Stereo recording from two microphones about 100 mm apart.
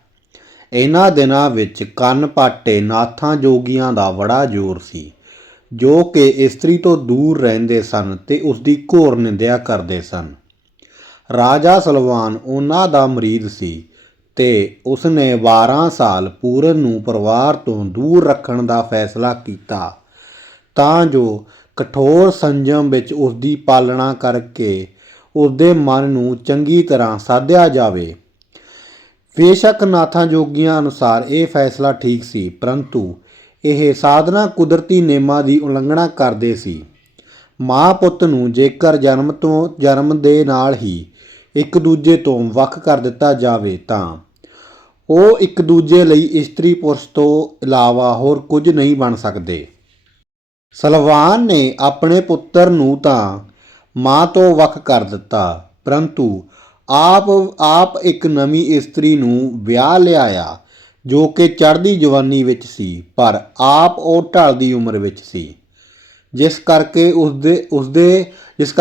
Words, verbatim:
ਇਹਨਾਂ ਦਿਨਾਂ ਵਿੱਚ ਕੰਨ ਪਾਟੇ ਨਾਥਾਂ ਜੋਗੀਆਂ ਦਾ ਬੜਾ ਜ਼ੋਰ ਸੀ, ਜੋ ਕਿ ਇਸਤਰੀ ਤੋਂ ਦੂਰ ਰਹਿੰਦੇ ਸਨ ਅਤੇ ਉਸਦੀ ਘੋਰ ਨਿੰਦਿਆ ਕਰਦੇ ਸਨ। ਰਾਜਾ ਸਲਵਾਨ ਉਹਨਾਂ ਦਾ ਮਰੀਦ ਸੀ ਅਤੇ ਉਸਨੇ ਬਾਰ੍ਹਾਂ ਸਾਲ ਪੂਰਨ ਨੂੰ ਪਰਿਵਾਰ ਤੋਂ ਦੂਰ ਰੱਖਣ ਦਾ ਫੈਸਲਾ ਕੀਤਾ, ਤਾਂ ਜੋ ਕਠੋਰ ਸੰਜਮ ਵਿੱਚ ਉਸਦੀ ਪਾਲਣਾ ਕਰਕੇ ਉਸਦੇ ਮਨ ਨੂੰ ਚੰਗੀ ਤਰ੍ਹਾਂ ਸਾਧਿਆ ਜਾਵੇ। ਬੇਸ਼ੱਕ ਨਾਥਾਂ ਜੋਗੀਆਂ ਅਨੁਸਾਰ ਇਹ ਫੈਸਲਾ ਠੀਕ ਸੀ, ਪਰੰਤੂ ਇਹ ਸਾਧਨਾ ਕੁਦਰਤੀ ਨੇਮਾਂ ਦੀ ਉਲੰਘਣਾ ਕਰਦੇ ਸੀ। ਮਾਂ ਪੁੱਤ ਨੂੰ ਜੇਕਰ ਜਨਮ ਤੋਂ ਜਨਮ ਦੇ ਨਾਲ ਹੀ ਇੱਕ ਦੂਜੇ ਤੋਂ ਵੱਖ ਕਰ ਦਿੱਤਾ ਜਾਵੇ ਤਾਂ ਉਹ ਇੱਕ ਦੂਜੇ ਲਈ ਇਸਤਰੀ ਪੁਰਸ਼ ਤੋਂ ਇਲਾਵਾ ਹੋਰ ਕੁਝ ਨਹੀਂ ਬਣ ਸਕਦੇ। ਸਲਵਾਨ ਨੇ ਆਪਣੇ ਪੁੱਤਰ ਨੂੰ ਤਾਂ ਮਾਂ ਤੋਂ ਵੱਖ ਕਰ ਦਿੱਤਾ, ਪਰੰਤੂ ਆਪ ਆਪ ਇੱਕ ਨਵੀਂ ਇਸਤਰੀ ਨੂੰ ਵਿਆਹ ਲਿਆਇਆ ਜੋ ਕਿ ਚੜ੍ਹਦੀ ਜਵਾਨੀ ਵਿੱਚ ਸੀ, ਪਰ ਆਪ ਉਹ ਢਲਦੀ ਉਮਰ ਵਿੱਚ ਸੀ, ਜਿਸ ਕਰਕੇ ਉਸਦੇ ਉਸਦੇ ਜਿਸ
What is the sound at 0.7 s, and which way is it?
Speech, 30° right (ahead or behind).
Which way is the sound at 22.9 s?
30° right (ahead or behind).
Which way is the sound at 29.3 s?
35° right (ahead or behind).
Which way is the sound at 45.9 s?
35° right (ahead or behind).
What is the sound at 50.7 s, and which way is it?
Speech, 35° right (ahead or behind).